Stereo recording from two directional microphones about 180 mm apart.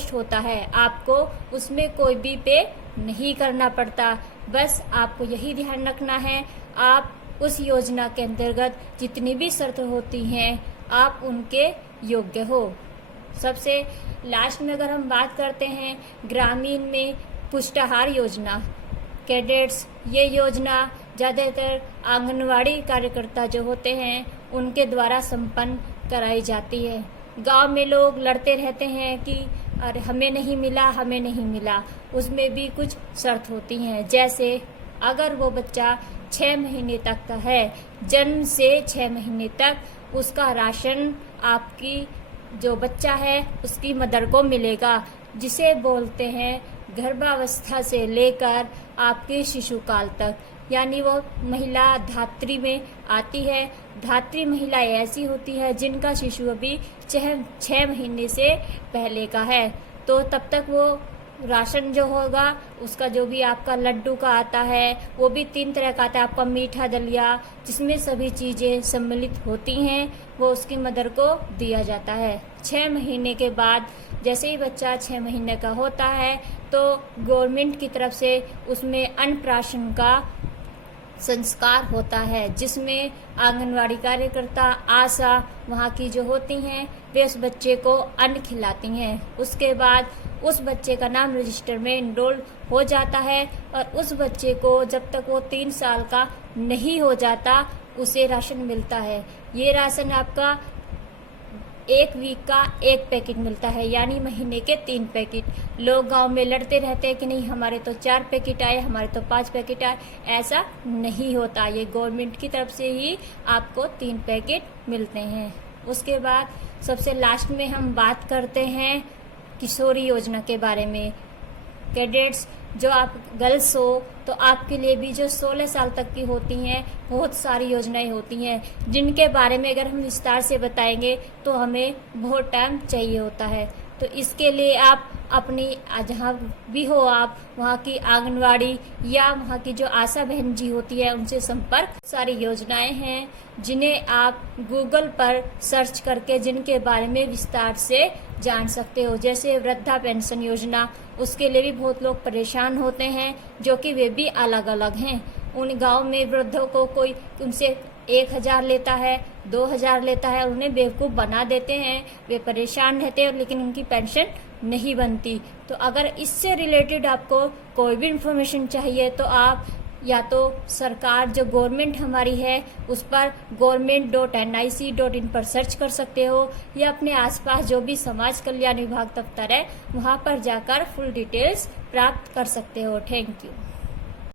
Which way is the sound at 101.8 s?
50° right (ahead or behind).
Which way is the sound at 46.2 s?
50° right (ahead or behind).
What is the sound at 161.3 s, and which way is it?
A woman's voice, 50° right (ahead or behind).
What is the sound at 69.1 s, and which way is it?
A woman's voice, 50° right (ahead or behind).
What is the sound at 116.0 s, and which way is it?
A woman's voice, 50° right (ahead or behind).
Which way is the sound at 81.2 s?
50° right (ahead or behind).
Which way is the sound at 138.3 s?
45° right (ahead or behind).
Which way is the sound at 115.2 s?
50° right (ahead or behind).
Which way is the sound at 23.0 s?
50° right (ahead or behind).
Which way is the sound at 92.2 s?
50° right (ahead or behind).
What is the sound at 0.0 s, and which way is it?
A woman's voice, 50° right (ahead or behind).